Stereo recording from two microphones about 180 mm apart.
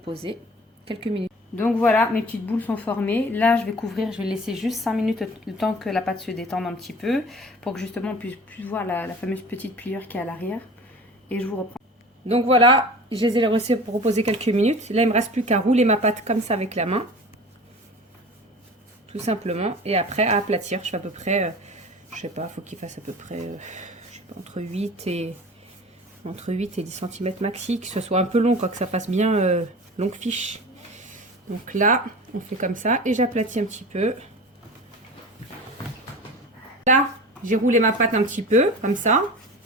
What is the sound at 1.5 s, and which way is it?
A woman's voice, 10° left (ahead or behind).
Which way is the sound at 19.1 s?
35° right (ahead or behind).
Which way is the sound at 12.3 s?
30° right (ahead or behind).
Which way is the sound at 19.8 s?
35° right (ahead or behind).